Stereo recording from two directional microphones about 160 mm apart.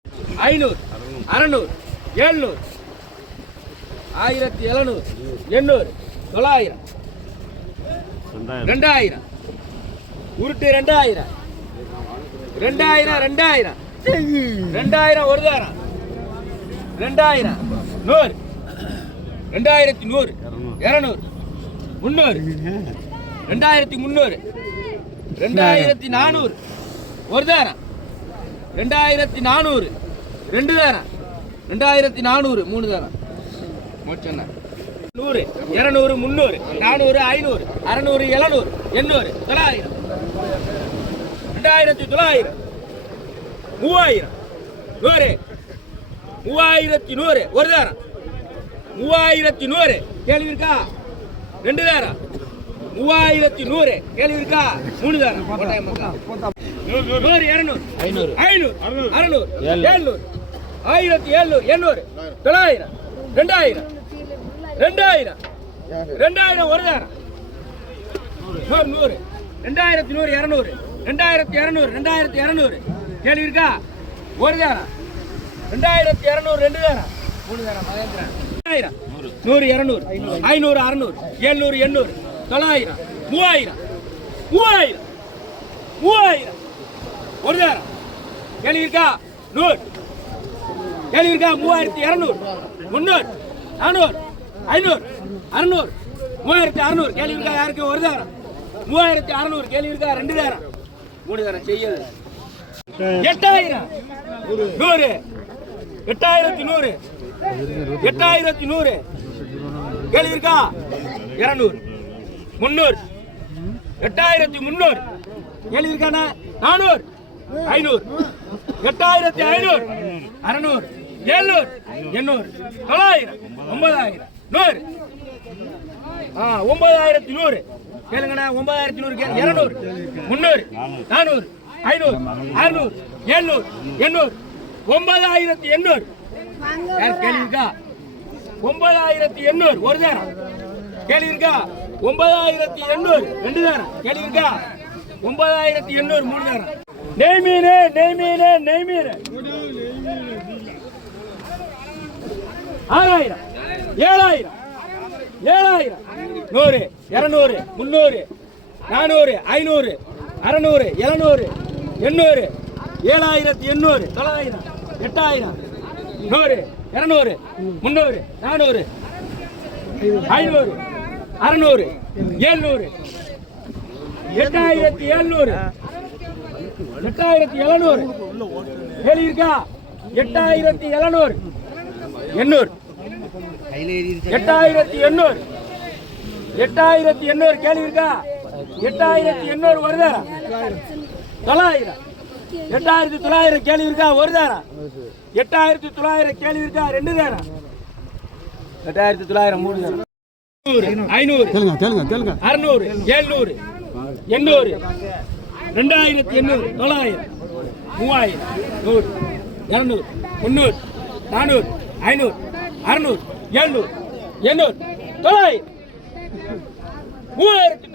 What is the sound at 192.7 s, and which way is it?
A man's voice, 25° left (ahead or behind).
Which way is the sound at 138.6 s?
65° left (ahead or behind).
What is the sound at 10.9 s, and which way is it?
Speech, 40° left (ahead or behind).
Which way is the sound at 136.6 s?
50° right (ahead or behind).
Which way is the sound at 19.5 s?
90° left.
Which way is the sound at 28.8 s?
30° left (ahead or behind).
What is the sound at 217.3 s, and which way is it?
Speech, 70° left (ahead or behind).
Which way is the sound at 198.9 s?
15° left (ahead or behind).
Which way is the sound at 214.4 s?
35° left (ahead or behind).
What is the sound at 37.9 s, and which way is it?
A man's voice, 30° left (ahead or behind).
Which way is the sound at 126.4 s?
60° left (ahead or behind).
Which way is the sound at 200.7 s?
60° left (ahead or behind).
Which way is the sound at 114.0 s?
75° left (ahead or behind).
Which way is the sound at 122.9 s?
55° left (ahead or behind).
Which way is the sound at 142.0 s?
30° left (ahead or behind).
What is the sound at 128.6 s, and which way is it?
A man's voice, 65° left (ahead or behind).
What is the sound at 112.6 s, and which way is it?
Speech, 90° left.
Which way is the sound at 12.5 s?
25° left (ahead or behind).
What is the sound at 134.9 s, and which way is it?
A man's voice, 65° left (ahead or behind).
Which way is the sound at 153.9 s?
25° left (ahead or behind).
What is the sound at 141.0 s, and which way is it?
A man's voice, 55° left (ahead or behind).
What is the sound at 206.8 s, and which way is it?
A man's voice, 35° left (ahead or behind).